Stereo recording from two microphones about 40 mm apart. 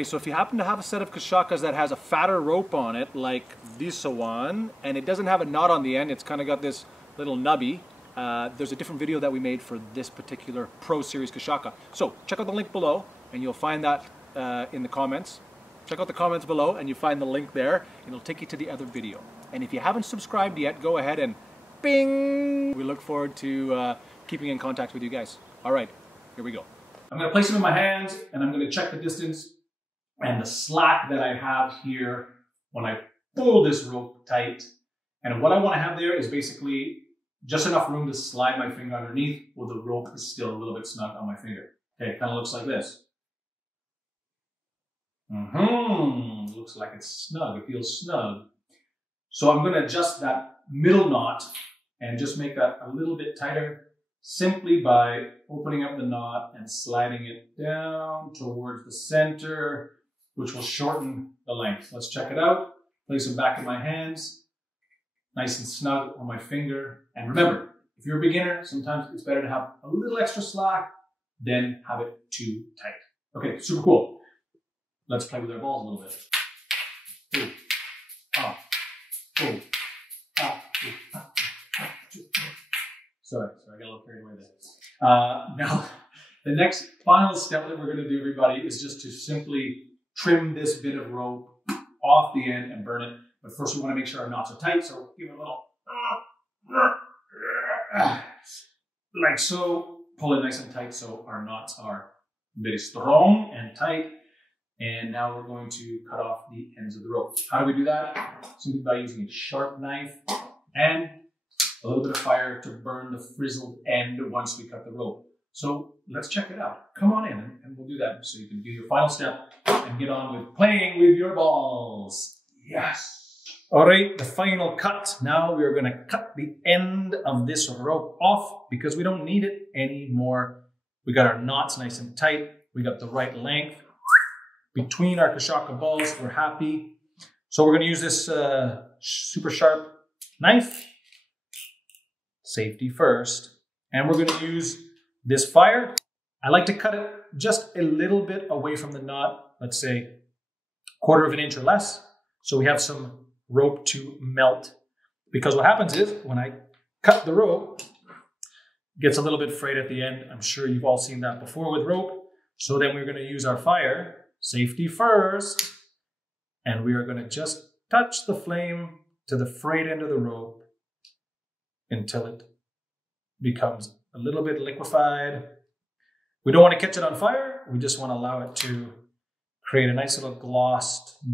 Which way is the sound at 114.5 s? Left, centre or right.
Centre.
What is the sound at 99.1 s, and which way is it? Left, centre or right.
Speech, centre.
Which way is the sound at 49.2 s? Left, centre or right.
Centre.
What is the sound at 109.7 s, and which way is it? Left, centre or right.
Speech, centre.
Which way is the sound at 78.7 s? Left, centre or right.
Centre.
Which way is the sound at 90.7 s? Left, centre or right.
Centre.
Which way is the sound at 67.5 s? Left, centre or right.
Centre.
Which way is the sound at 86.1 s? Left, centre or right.
Centre.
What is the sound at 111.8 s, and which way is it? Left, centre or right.
Speech, centre.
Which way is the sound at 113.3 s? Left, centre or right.
Centre.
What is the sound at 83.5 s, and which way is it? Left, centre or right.
A man's voice, centre.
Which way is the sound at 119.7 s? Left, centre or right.
Centre.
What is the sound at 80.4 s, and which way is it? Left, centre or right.
Tap, centre.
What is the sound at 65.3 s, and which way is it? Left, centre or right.
Speech, centre.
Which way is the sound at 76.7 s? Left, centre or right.
Centre.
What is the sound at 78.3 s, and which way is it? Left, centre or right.
Tap, centre.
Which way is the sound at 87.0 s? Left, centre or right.
Centre.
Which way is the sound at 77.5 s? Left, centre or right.
Centre.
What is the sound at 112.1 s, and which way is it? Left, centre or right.
Speech, centre.